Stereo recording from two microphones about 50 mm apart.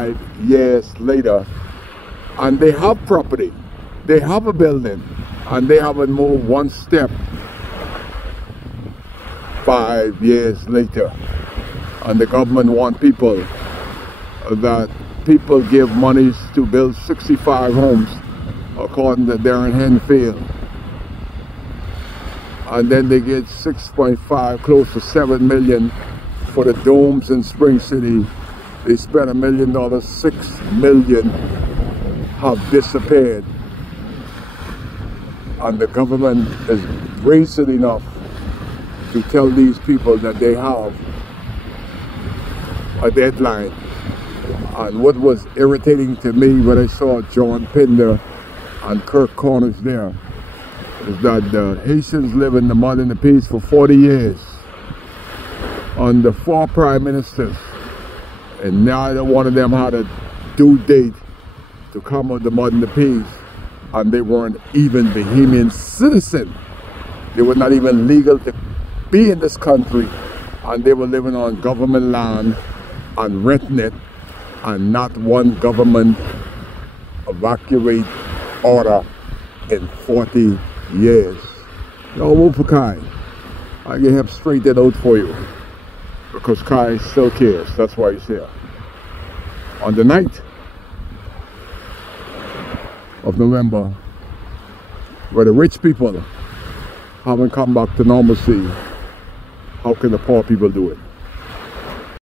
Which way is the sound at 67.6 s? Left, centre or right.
Right.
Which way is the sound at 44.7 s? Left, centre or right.
Right.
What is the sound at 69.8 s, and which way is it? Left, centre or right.
Speech, left.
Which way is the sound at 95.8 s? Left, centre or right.
Right.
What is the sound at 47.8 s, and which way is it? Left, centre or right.
Speech, right.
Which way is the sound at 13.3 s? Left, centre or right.
Left.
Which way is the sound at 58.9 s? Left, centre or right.
Right.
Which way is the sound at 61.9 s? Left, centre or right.
Right.